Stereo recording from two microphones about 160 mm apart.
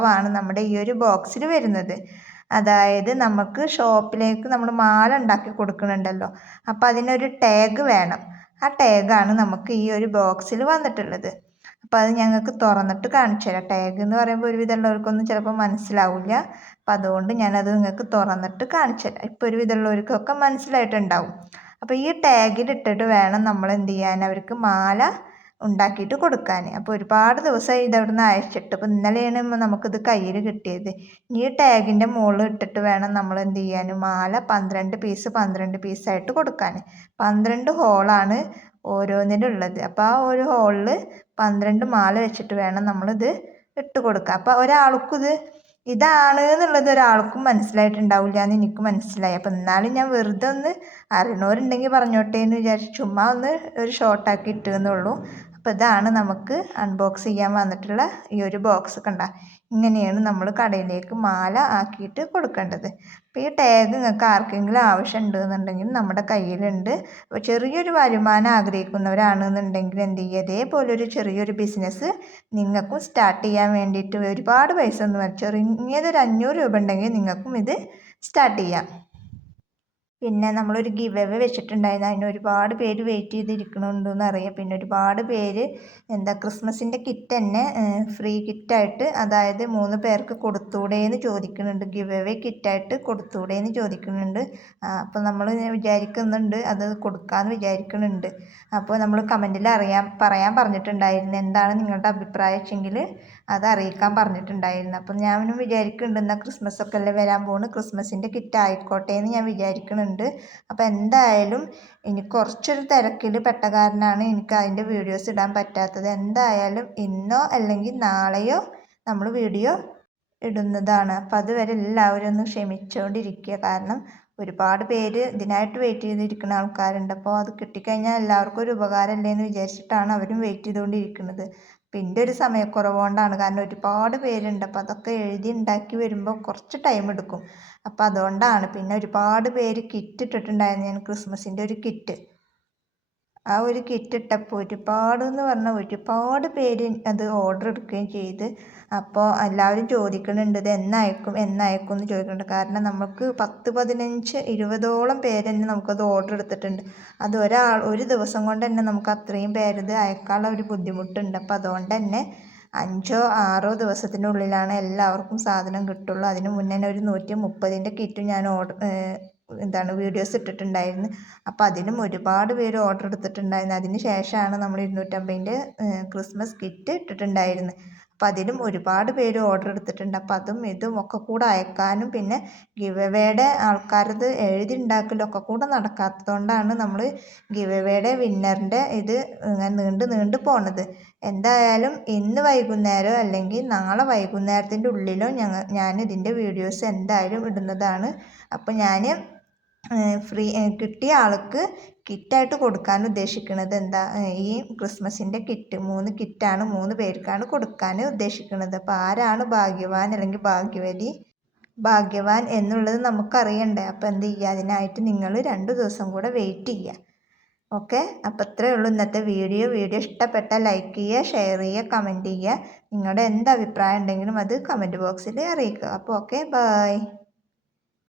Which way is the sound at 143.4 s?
15° right (ahead or behind).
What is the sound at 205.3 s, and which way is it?
A woman's voice, 20° right (ahead or behind).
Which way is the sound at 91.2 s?
20° right (ahead or behind).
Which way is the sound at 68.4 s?
15° right (ahead or behind).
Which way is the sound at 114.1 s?
25° right (ahead or behind).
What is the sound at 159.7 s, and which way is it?
A woman's voice, 15° right (ahead or behind).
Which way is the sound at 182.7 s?
20° right (ahead or behind).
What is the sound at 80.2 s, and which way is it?
A woman's voice, 15° right (ahead or behind).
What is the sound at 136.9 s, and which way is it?
A woman's voice, 20° right (ahead or behind).